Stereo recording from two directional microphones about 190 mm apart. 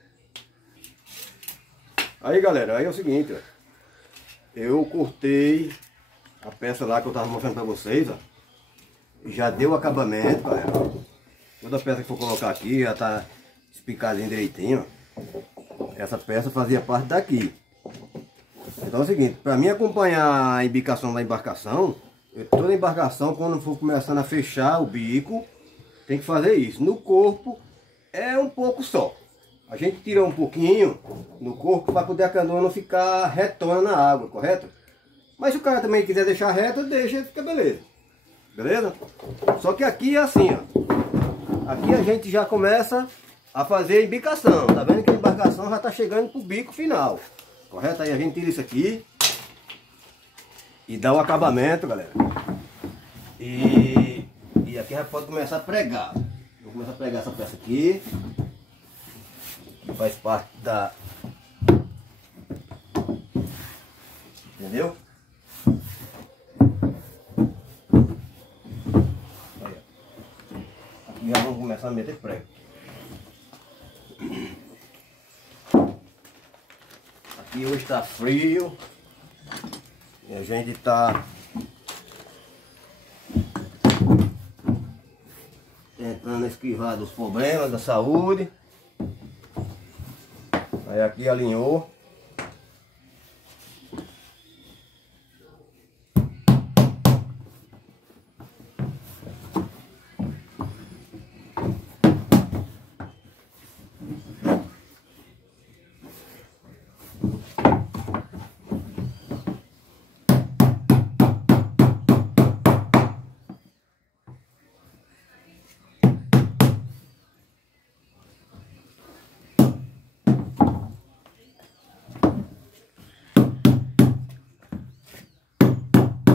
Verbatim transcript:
Aí, galera, aí é o seguinte, ó. Eu cortei a peça lá que eu tava mostrando pra vocês, ó. Já deu acabamento, galera. Toda peça que for colocar aqui já tá espicadinho direitinho, ó. Essa peça fazia parte daqui. Então é o seguinte, para mim acompanhar a imbicação da embarcação, toda embarcação, quando for começando a fechar o bico, tem que fazer isso. No corpo é um pouco só. A gente tira um pouquinho no corpo para poder a canoa não ficar retona na água, correto? Mas se o cara também quiser deixar reto, deixa, fica beleza. Beleza? Só que aqui é assim, ó. Aqui a gente já começa a fazer a imbicação. Tá vendo que a embarcação já está chegando pro bico final. Correto? Aí a gente tira isso aqui e dá o acabamento, galera. E, e aqui já pode começar a pregar. Vou começar a pregar essa peça aqui, que faz parte da... Entendeu? Aí, aqui já vamos começar a meter prego. Aqui hoje está frio e a gente está tentando esquivar dos problemas da saúde. Aí aqui alinhou.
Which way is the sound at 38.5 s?
Centre (ahead or behind).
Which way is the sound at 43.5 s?
5° right (ahead or behind).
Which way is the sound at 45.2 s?
15° left (ahead or behind).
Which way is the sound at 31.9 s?
10° right (ahead or behind).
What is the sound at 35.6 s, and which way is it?
Speech, 15° left (ahead or behind).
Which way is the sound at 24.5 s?
Centre (ahead or behind).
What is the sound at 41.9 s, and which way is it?
Speech, 10° right (ahead or behind).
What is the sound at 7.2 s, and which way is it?
A man's voice, 10° left (ahead or behind).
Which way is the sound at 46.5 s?
5° right (ahead or behind).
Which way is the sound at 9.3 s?
15° left (ahead or behind).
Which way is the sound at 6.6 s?
Centre (ahead or behind).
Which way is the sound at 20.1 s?
5° left (ahead or behind).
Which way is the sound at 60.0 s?
10° right (ahead or behind).